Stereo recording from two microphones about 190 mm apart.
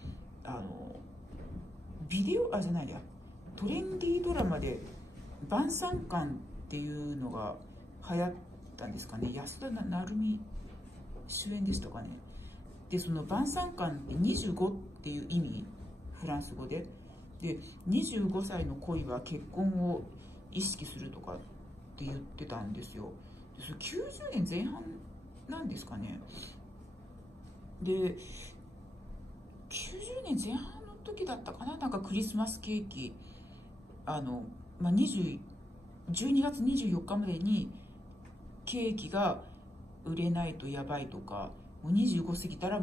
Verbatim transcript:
あのビデオあじゃないやトレンディードラマで晩餐館っていうのが流行ったんですかね。安田成美主演でしたかね。でその晩餐館ってにじゅうごっていう意味、フランス語で。でにじゅうごさいの恋は結婚を意識するとかって言ってたんですよ。でそれきゅうじゅうねんぜん半なんですかね。できゅうじゅうねんぜん半の時だったかな、なんかクリスマスケーキあの、まあ、じゅうにがつにじゅうよっかまでにケーキが売れないとやばいとか、もうにじゅうご過ぎたら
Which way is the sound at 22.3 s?
10° right (ahead or behind).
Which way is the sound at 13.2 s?
15° right (ahead or behind).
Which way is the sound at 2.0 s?
15° right (ahead or behind).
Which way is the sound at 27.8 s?
15° right (ahead or behind).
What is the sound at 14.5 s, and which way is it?
Speech, 15° left (ahead or behind).